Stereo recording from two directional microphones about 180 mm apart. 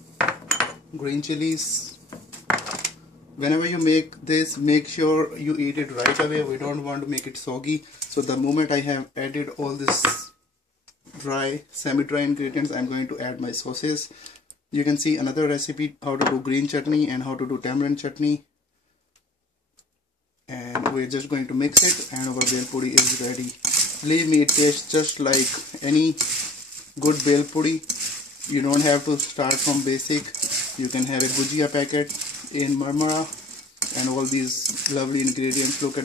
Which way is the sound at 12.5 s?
30° left (ahead or behind).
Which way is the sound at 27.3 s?
30° left (ahead or behind).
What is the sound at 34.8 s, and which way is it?
Speech, 30° left (ahead or behind).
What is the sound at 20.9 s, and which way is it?
Speech, 25° left (ahead or behind).